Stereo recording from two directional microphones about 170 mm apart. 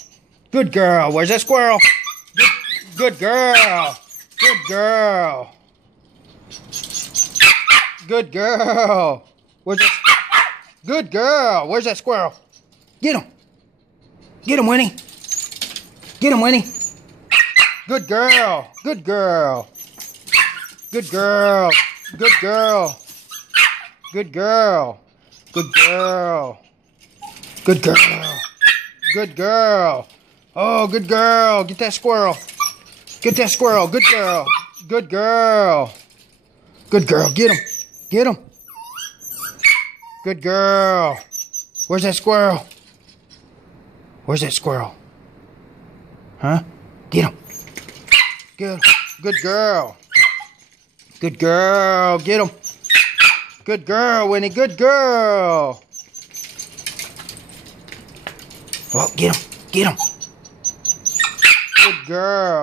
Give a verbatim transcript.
Good girl. Where's that squirrel? Good, good girl. Good girl. Good girl. Where's that? Good girl. Where's that squirrel? Get him. Get him, Winnie. Get him, Winnie. Good girl. Good girl. Good girl. Good girl. Good girl. Good girl. Good girl. Good girl. Oh, good girl. Get that squirrel. Get that squirrel. Good girl. Good girl. Good girl. Get him. Get him. Good girl. Where's that squirrel? Where's that squirrel? Huh? Get him. Get him. Good girl. Good girl. Get him. Good girl, Winnie. Good girl. Well, get him. Get him. Good girl.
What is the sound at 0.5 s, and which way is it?
Speech, 10° left (ahead or behind).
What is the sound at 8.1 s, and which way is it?
Speech, 10° left (ahead or behind).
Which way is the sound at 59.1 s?
10° left (ahead or behind).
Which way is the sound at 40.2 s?
10° left (ahead or behind).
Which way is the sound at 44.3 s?
5° left (ahead or behind).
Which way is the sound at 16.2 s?
20° left (ahead or behind).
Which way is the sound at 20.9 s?
10° left (ahead or behind).